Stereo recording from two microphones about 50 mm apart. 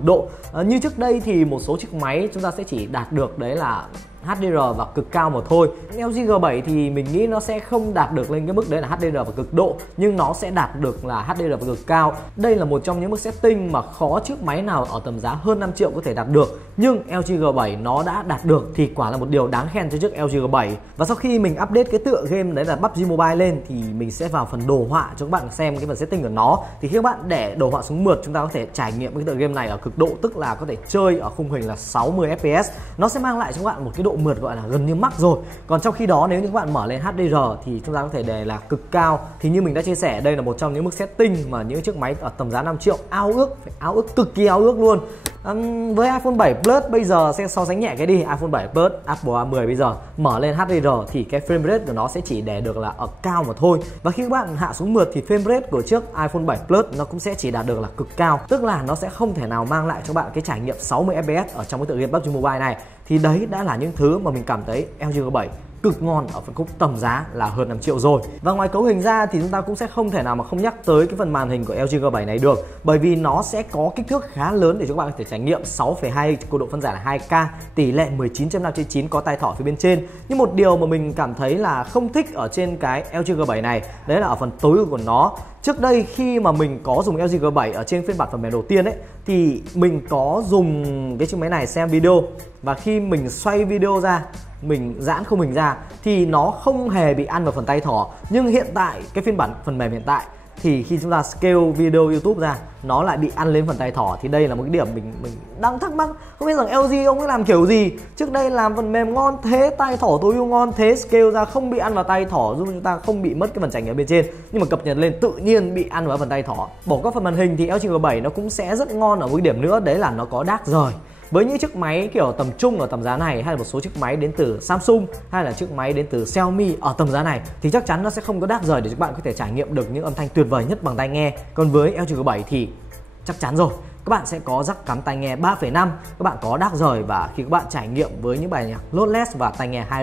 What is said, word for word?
độ. À, như trước đây thì một số chiếc máy chúng ta sẽ chỉ đạt được đấy là hát đê rờ và cực cao mà thôi. lờ giê G bảy thì mình nghĩ nó sẽ không đạt được lên cái mức đấy là hát đê rờ và cực độ, nhưng nó sẽ đạt được là hát đê rờ và cực cao. Đây là một trong những mức setting mà khó chiếc máy nào ở tầm giá hơn năm triệu có thể đạt được, nhưng lờ giê G bảy nó đã đạt được thì quả là một điều đáng khen cho chiếc lờ giê G bảy. Và sau khi mình update cái tựa game đấy là pê u bê giê Mobile lên thì mình sẽ vào phần đồ họa cho các bạn xem cái phần setting của nó. Thì khi các bạn để đồ họa xuống mượt, chúng ta có thể trải nghiệm cái tựa game này ở cực độ, tức là có thể chơi ở khung hình là sáu mươi ép pê ét. Nó sẽ mang lại cho các bạn một cái độ mượt gọi là gần như max rồi. Còn trong khi đó nếu như các bạn mở lên hát đê rờ thì chúng ta có thể để là cực cao. Thì như mình đã chia sẻ, đây là một trong những mức setting mà những chiếc máy ở tầm giá năm triệu ao ước, phải ao ước cực kỳ ao ước luôn. Um, với iPhone bảy Plus bây giờ sẽ so sánh nhẹ cái đi, iPhone bảy Plus, Apple A mười bây giờ mở lên hát đê rờ thì cái frame rate của nó sẽ chỉ để được là ở cao mà thôi. Và khi các bạn hạ xuống mượt thì frame rate của chiếc iPhone bảy Plus nó cũng sẽ chỉ đạt được là cực cao, tức là nó sẽ không thể nào mang lại cho bạn cái trải nghiệm sáu mươi ép pê ét ở trong cái tựa game pê u bê giê Mobile này. Thì đấy đã là những thứ mà mình cảm thấy lờ giê G bảy cực ngon ở phân khúc tầm giá là hơn năm triệu rồi. Và ngoài cấu hình ra thì chúng ta cũng sẽ không thể nào mà không nhắc tới cái phần màn hình của lờ giê G bảy này được, bởi vì nó sẽ có kích thước khá lớn để cho các bạn có thể trải nghiệm sáu phẩy hai inch, độ phân giải là hai K, tỷ lệ mười chín chấm năm trên chín, có tai thỏ phía bên trên. Nhưng một điều mà mình cảm thấy là không thích ở trên cái lờ giê G bảy này, đấy là ở phần tối ưu của nó. Trước đây khi mà mình có dùng lờ giê G bảy ở trên phiên bản phần mềm đầu tiên ấy, thì mình có dùng cái chiếc máy này xem video, và khi mình xoay video ra, mình giãn khung hình ra thì nó không hề bị ăn vào phần tay thỏ. Nhưng hiện tại cái phiên bản phần mềm hiện tại thì khi chúng ta scale video YouTube ra, nó lại bị ăn lên phần tay thỏ. Thì đây là một cái điểm mình mình đang thắc mắc, không biết rằng lờ giê ông ấy làm kiểu gì. Trước đây làm phần mềm ngon thế, tay thỏ tối ưu ngon thế, scale ra không bị ăn vào tay thỏ, giúp chúng ta không bị mất cái phần trải nghiệm bên trên. Nhưng mà cập nhật lên tự nhiên bị ăn vào phần tay thỏ. Bỏ qua phần màn hình thì lờ giê G bảy nó cũng sẽ rất ngon ở một cái điểm nữa, đấy là nó có đát rời. Với những chiếc máy kiểu tầm trung ở tầm giá này, hay là một số chiếc máy đến từ Samsung, hay là chiếc máy đến từ Xiaomi ở tầm giá này, thì chắc chắn nó sẽ không có đát rời để các bạn có thể trải nghiệm được những âm thanh tuyệt vời nhất bằng tai nghe. Còn với lờ giê G bảy thì chắc chắn rồi, các bạn sẽ có jack cắm tai nghe ba phẩy năm, các bạn có đát rời, và khi các bạn trải nghiệm với những bài nhạc lossless và tai nghe hai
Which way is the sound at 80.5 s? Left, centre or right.
Right.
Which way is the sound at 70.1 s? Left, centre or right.
Right.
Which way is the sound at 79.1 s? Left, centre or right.
Right.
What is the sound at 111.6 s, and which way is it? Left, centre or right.
Speech, right.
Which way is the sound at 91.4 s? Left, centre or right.
Right.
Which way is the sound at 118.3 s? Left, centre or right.
Right.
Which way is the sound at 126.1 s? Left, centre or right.
Right.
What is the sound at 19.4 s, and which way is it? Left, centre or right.
Speech, centre.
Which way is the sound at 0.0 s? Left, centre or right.
Right.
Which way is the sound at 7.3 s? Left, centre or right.
Right.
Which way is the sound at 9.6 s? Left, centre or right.
Right.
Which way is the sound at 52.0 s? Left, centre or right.
Right.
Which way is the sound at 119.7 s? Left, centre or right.
Centre.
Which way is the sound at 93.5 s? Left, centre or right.
Right.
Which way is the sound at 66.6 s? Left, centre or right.
Right.